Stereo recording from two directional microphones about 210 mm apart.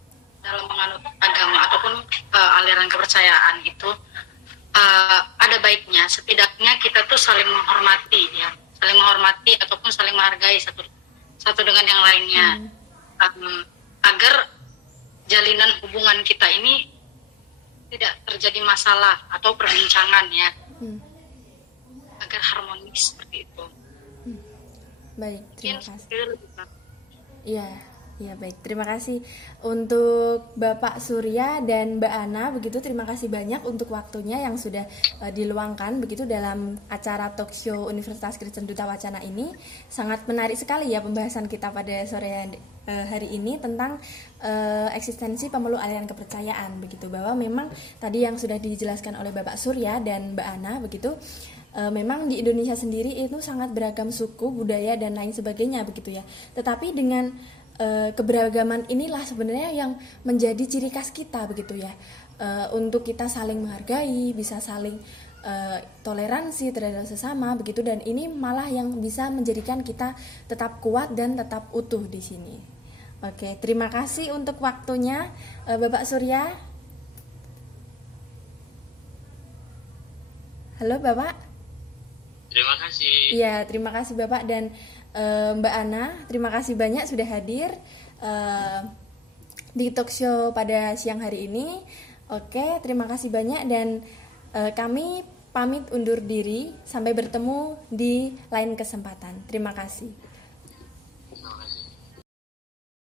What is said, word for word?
dalam menganut agama ataupun uh, aliran kepercayaan itu uh, ada baiknya setidaknya kita tuh saling menghormati ya, saling menghormati ataupun saling menghargai satu satu dengan yang lainnya, hmm. um, agar jalinan hubungan kita ini tidak terjadi masalah atau perbincangan ya, hmm. agar harmonis seperti itu. Hmm. Baik, terima kasih. Iya, iya baik. Terima kasih untuk Bapak Surya dan Mbak Ana. Begitu, terima kasih banyak untuk waktunya yang sudah uh, diluangkan begitu dalam acara talk show Universitas Kristen Duta Wacana ini. Sangat menarik sekali ya pembahasan kita pada sore uh, hari ini tentang uh, eksistensi pemeluk aliran kepercayaan begitu, bahwa memang tadi yang sudah dijelaskan oleh Bapak Surya dan Mbak Ana begitu. E, memang di Indonesia sendiri itu sangat beragam suku, budaya dan lain sebagainya begitu ya. Tetapi dengan e, keberagaman inilah sebenarnya yang menjadi ciri khas kita begitu ya. E, untuk kita saling menghargai, bisa saling e, toleransi terhadap sesama begitu, dan ini malah yang bisa menjadikan kita tetap kuat dan tetap utuh di sini. Oke, terima kasih untuk waktunya e, Bapak Surya. Halo Bapak. Terima kasih. Iya, terima kasih Bapak dan e, Mbak Ana. Terima kasih banyak sudah hadir e, di talk show pada siang hari ini. Oke, terima kasih banyak dan e, kami pamit undur diri. Sampai bertemu di lain kesempatan. Terima kasih.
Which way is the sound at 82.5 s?
45° left (ahead or behind).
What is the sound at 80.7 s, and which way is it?
A woman's voice, 15° left (ahead or behind).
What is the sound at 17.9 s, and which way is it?
Speech, 45° left (ahead or behind).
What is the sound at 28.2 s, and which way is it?
A woman's voice, 20° left (ahead or behind).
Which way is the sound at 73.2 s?
20° left (ahead or behind).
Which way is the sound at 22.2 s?
45° left (ahead or behind).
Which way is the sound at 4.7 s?
45° left (ahead or behind).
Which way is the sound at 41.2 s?
15° left (ahead or behind).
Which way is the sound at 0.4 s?
40° left (ahead or behind).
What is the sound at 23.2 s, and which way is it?
Speech, 40° left (ahead or behind).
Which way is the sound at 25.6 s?
40° left (ahead or behind).